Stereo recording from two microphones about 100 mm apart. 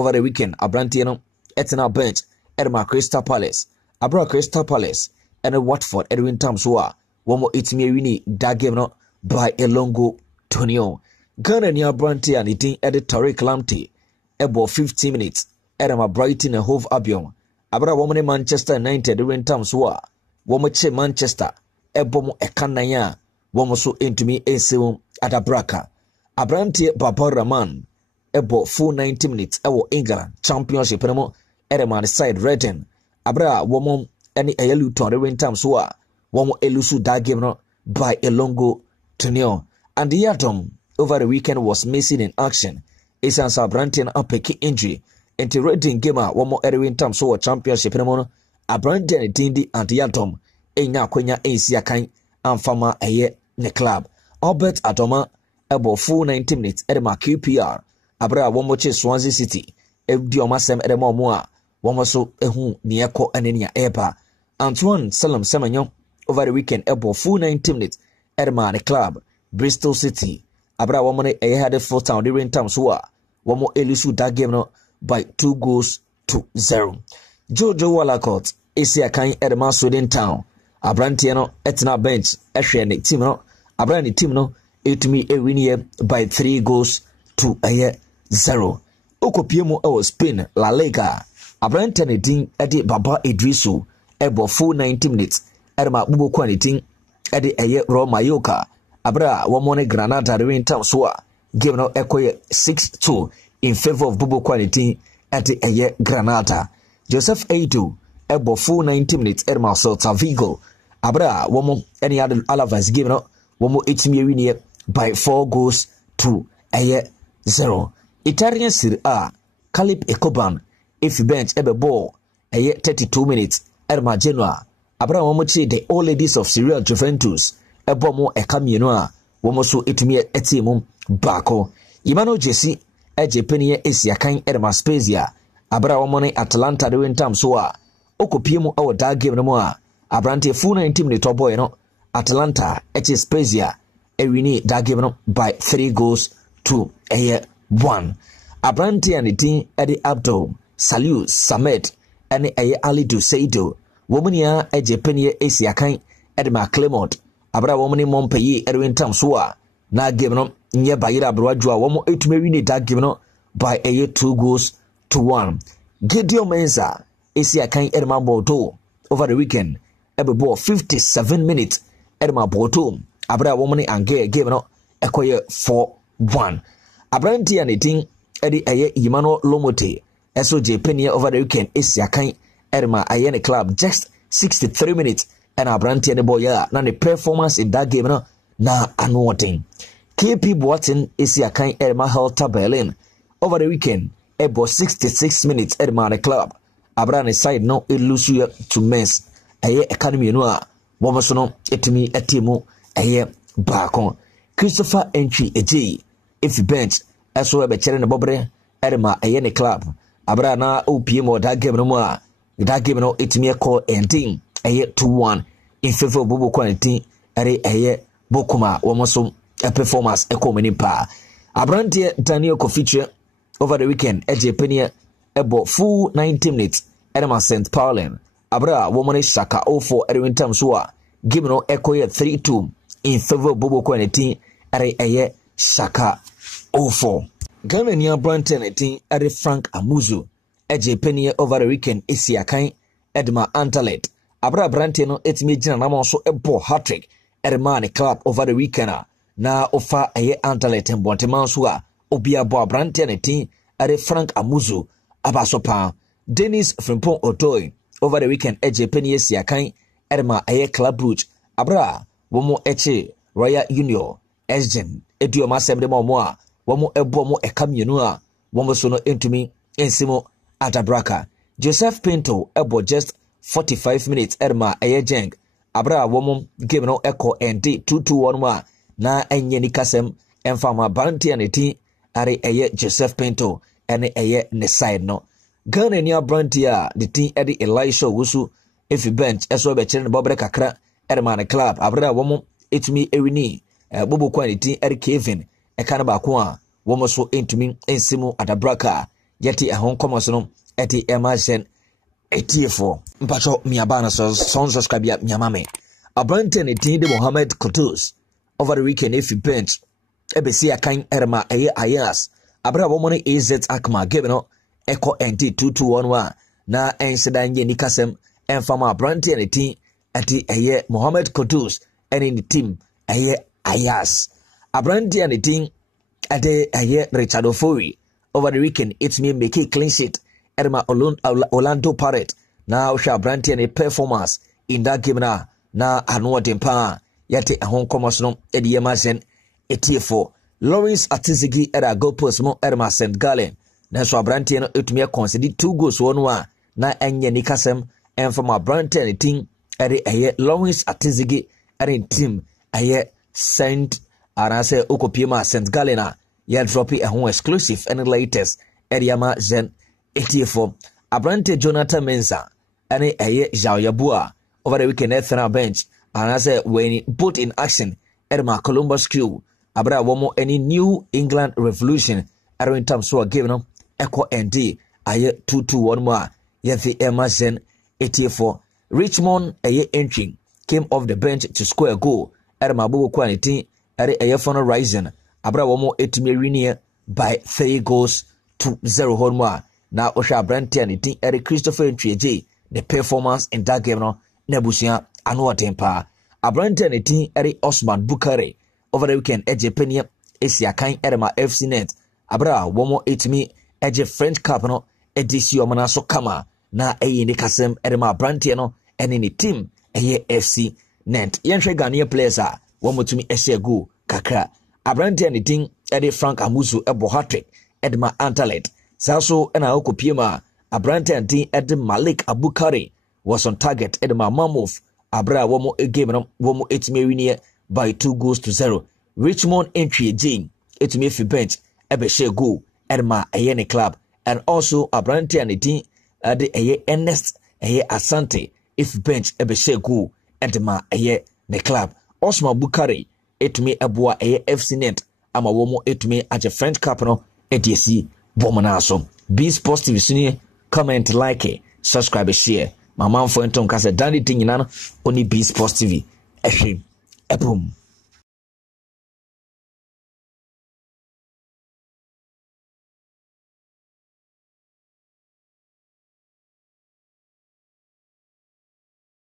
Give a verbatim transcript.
over the weekend. Abranti no etna bench Edma Crystal Palace. Abra Crystal Palace and Watford Edwin Tamswa. One more eight me winnie that game no by a long goal twenty on. Ghana near Abranti and it edit Tariq Lamptey. About fifteen minutes. Edma Brighton and Hove Albion. Abra woman Manchester United Edwin Tamswa. One more Manchester. Ebomo Ekanaya. One more so into me a seven at Abraka. Abranti Babaraman. Ebo full ninety minutes. Ewo England Championship. Nemo Ereman side Redden. Abra woman any a Luton Edwin Tamswa. One more elusu that game no by a longo tenure. And the atom over the weekend was missing in action. It's an Abranti up a key injury. Into Reading gamer one more Edwin Tamswa championship no Abranti and Dindi and the atom. Enya kwenya Asia kind and farmer a ye ne club. Albert Adoma about full ninety minutes Edema Q P R. Abra one more Swansea City. Ebdiomasem Edema Moa. One more so ehu nieko anenia eba. Antoine Salam Semenyon over the weekend about full ninety minutes Edema ne club. Bristol City. Abra one money a had a full town during times who are one more elusu that game no by two goals to zero. Jojo Wallacott Asia kind Edema Sweden town. Abranti no etna bench ehwe ne team no Abranti team no it me a win by three goals to a zero. Okopiemo e Spain La Liga. Abranti ne din edi Baba Idrisu ebo full ninety minutes edema bubo kwani tin edi eye Roma Yoka. Abra wamone Granada during time so game no ekoye six two in favor of bubo kwani tin edi eye Granada. Joseph Aidu ebo full ninety minutes edema Celta Vigo. Abra womo any other Alavas game no womo eight me win by four goals to a zero. Italian Serie A Calip Ecoban if bench ebe ball a thirty-two minutes Erma Genoa. Abra womo chi the old ladies of Syria Juventus ebo mo e kamienua womo so etumi etimum bako. Imano Jesse e Japan Asia kan Erma Spezia. Abra womo ne Atalanta during time so a okopiemu awo da game no mo a Abranti full ninety minute boy no Atalanta H Spezia e wini that game no by three goals to a one. Abranti and the team Eddie Abdo Salou Samet and a Alidu Seido Womania e Japan Asia kind Edma Clement Abra womani Montpellier Edwin Tamswa na game no nye bayira brojua womo eight me wini that game no by a two goals to one. Gideon Mensah Asia kind Edma Bordeaux over the weekend ebe ball fifty-seven minutes Edma Bordeaux Abra womani ange game no ekoye four one. Abranti and the team Eddie Aye Emmanuel Lomote S O J Penny over the weekend Asia kind Edma Ayene club just sixty-three minutes and Abranti and the boy ya na the performance in that game no na anwoting. K P Boateng Asia kind Edma Hertha Berlin over the weekend ebo sixty-six minutes Edma the club Abra side no elusu to Metz Aye academy no a womasono etimi etimu aye baako. Christopher Entry Eji if bench eso ebe chere ne bobre Edma aye ne club Abra na O P M or that game no mo a that game no etimi call ending aye two one in favor of Bobo Quality ere aye Bokuma womaso a performance e ko mani pa. Abranti Daniel Kofiche over the weekend e Japan ebo full ninety minutes Edma Saint Paulin Abra womane Shaka oh four Edwin Tamswa game no ekoye three two in favor of Bobo Quality ere aye Shaka oh four. Ghana near Brunton etin Ade Frank Amuzu eje penny over the weekend esi akan Edma Antalet abra brante no etimi gina na mo so ebo hat-trick Edma club over the weekend na ofa eye Antalet mbonteman so a obia bo brante etin Ade Frank Amuzu abasopa Dennis Frimpong Otoy over the weekend eje penny esi akan Edma eye club brooch abra womo eche Royal Union Esgen eduoma semde mo mo a womo ebo mo ekamienu a womo so no entumi ensimo Adabraka Joseph Pinto ebo just forty-five minutes Edma eye jeng abra womo game no echo nd two two one wa na enye ni kasem emfama Banti aneti are eye Joseph Pinto ene eye ne side no Ghana ni Banti a the team edi Elisha wusu efi bench eso be chire bobre kakra Edma ne club abra womo etumi ewini bobo kwa the team edi Kevin e kana ba ko a womo so entumi ensimo Adabraka yeti ehon komos no eti emergen eighty-four mpacho miabana so son subscribe ya miamame Abranten eti de Mohammed Kudus over the weekend if you bench ebesi akan Edma eye Ayas abra womo ne A Z Akma give no echo nd two two one wa na enseda nye nikasem enfama Abranten eti eti eye Mohammed Kudus eni ni team eye Ayas Abranten eti ade eye Richard Ofori over the weekend it's me make a clean sheet Edma Orlando Pirates now shall Branty and a performance in that game na na anu dempa yete ehon komos no edi Emerson eighty-four Lawrence Atizigi era goal post mo Edma Saint Gallen na so Branty no etumi concede two goals one one na enye nikasem en from Branty and team edi eye Lawrence Atizigi edi team eye Saint Arase Okopiema Saint Gallen ya drop a home exclusive and latest Ediama Zen eighty-four Abrante Jonathan Mensah and a Zhao Yabua over the weekend at the bench and as a when put in action Edma Columbus Crew Abra Womo any New England Revolution around time so given up Echo N D aye two two one more Yefi Emma Zen eighty-four Richmond a entry came off the bench to score a goal Edma Bubu quality at a Yefono Rising Abra womo etumi winie by three goals to zero honwa na Osha Branty and the Eric Christopher Ntweje the performance in that game no nebusia anu tempa Abranty and the Eric Osman Bukare over the weekend eje penye esiakan Edma F C net abra womo etumi eje French Cup no edisi omana so kama na eyi ni kasem Edma Branty no ene ni team eye F C net yenhwe Ghanaian players a womo tumi ehye go kakra Abranty and the thing Ade Frank Amuzu ebo hat-trick Edma Antalet Saso ena okopiema Abranty and the Ed Malik Abukari was on target Edma Mamuf abra womo a game no womo etime winie by two goals to zero Richmond entry Jing etime fi bench ebe share goal Edma Ayene club and also Abranty and the thing Ade eye Ernest eye Asante if bench ebe share goal Edma aye the club Osman Bukari etumi eboa eye F C net ama womo etumi aje French Cup no edisi bomanaso be positive suni comment like subscribe share mama mfo entom kase dandi tinyina no oni be positive ehwe epum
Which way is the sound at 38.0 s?
35° left (ahead or behind).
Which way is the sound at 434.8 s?
20° left (ahead or behind).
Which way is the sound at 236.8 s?
45° left (ahead or behind).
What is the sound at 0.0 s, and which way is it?
Speech, 30° left (ahead or behind).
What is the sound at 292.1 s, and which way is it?
A man's voice, 10° left (ahead or behind).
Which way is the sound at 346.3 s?
30° left (ahead or behind).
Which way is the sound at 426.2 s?
5° left (ahead or behind).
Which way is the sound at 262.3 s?
15° left (ahead or behind).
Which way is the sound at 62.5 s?
20° left (ahead or behind).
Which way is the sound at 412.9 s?
5° left (ahead or behind).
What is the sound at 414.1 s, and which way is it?
Speech, 25° left (ahead or behind).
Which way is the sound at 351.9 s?
25° left (ahead or behind).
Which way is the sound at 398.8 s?
25° left (ahead or behind).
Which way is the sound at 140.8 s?
30° left (ahead or behind).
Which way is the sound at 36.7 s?
25° left (ahead or behind).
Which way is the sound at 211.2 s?
30° left (ahead or behind).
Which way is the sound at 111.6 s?
15° left (ahead or behind).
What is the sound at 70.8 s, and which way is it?
Speech, 35° left (ahead or behind).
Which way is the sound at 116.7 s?
30° left (ahead or behind).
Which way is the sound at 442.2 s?
10° left (ahead or behind).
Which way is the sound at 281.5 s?
25° left (ahead or behind).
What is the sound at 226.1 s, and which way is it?
Speech, 30° left (ahead or behind).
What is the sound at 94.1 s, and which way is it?
Speech, 30° left (ahead or behind).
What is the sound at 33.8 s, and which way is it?
Speech, 20° left (ahead or behind).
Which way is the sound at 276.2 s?
15° left (ahead or behind).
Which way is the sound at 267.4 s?
30° left (ahead or behind).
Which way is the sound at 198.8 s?
30° left (ahead or behind).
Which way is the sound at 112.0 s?
30° left (ahead or behind).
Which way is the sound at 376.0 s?
30° left (ahead or behind).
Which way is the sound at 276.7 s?
30° left (ahead or behind).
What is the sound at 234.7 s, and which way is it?
Speech, 30° left (ahead or behind).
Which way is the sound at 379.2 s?
15° left (ahead or behind).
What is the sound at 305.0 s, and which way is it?
Speech, 35° left (ahead or behind).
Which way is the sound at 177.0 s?
35° left (ahead or behind).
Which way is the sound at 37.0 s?
35° left (ahead or behind).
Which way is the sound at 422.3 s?
20° left (ahead or behind).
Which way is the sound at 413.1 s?
20° left (ahead or behind).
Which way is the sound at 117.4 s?
30° left (ahead or behind).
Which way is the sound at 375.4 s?
20° left (ahead or behind).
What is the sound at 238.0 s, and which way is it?
Speech, 30° left (ahead or behind).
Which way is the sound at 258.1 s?
30° left (ahead or behind).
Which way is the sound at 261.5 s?
30° left (ahead or behind).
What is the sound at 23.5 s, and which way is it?
Speech, 25° left (ahead or behind).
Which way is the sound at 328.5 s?
25° left (ahead or behind).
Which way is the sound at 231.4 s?
15° left (ahead or behind).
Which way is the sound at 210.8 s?
20° left (ahead or behind).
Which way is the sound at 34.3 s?
35° left (ahead or behind).